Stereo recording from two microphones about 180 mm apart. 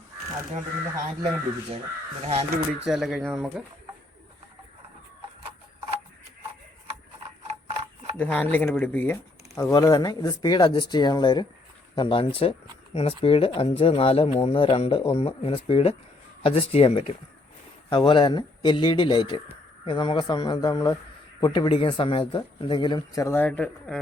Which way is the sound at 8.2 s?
10° left (ahead or behind).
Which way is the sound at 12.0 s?
30° left (ahead or behind).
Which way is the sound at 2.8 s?
Centre (ahead or behind).